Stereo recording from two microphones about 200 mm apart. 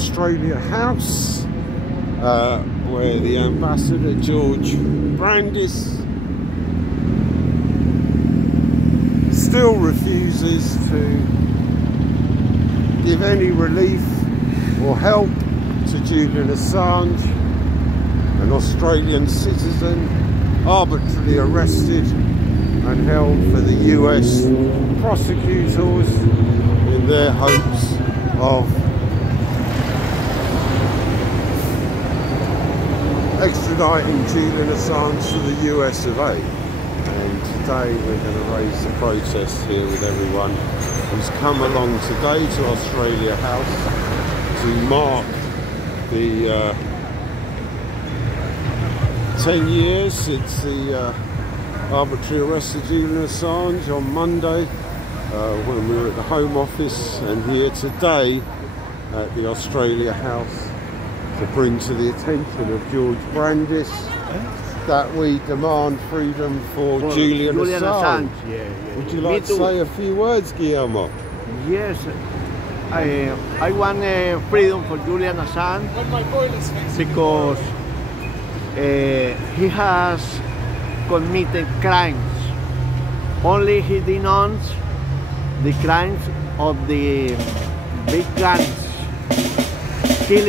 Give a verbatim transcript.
Australia House, uh, where the Ambassador George Brandis still refuses to give any relief or help to Julian Assange, an Australian citizen arbitrarily arrested and held for the U S prosecutors in their hopes of extraditing Julian Assange to the U S of A. And today we're going to raise the protest here with everyone who's come along today to Australia House to mark the uh, ten years since the uh, arbitrary arrest of Julian Assange on Monday, uh, when we were at the Home Office, and here today at the Australia House to bring to the attention of George Brandis that we demand freedom for well, Julian, Julian Assange. Assange. Yeah, yeah. Would you like to say a few words, Guillermo? Yes, I, I want uh, freedom for Julian Assange because uh, he has committed crimes. Only he denounced the crimes of the big guns.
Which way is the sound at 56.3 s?
25° left (ahead or behind).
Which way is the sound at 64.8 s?
20° left (ahead or behind).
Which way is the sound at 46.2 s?
30° left (ahead or behind).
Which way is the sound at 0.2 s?
15° left (ahead or behind).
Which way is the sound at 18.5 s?
20° left (ahead or behind).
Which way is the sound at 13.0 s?
15° left (ahead or behind).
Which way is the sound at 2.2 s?
25° left (ahead or behind).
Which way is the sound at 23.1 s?
15° left (ahead or behind).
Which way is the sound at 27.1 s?
25° left (ahead or behind).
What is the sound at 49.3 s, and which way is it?
Speech, 25° left (ahead or behind).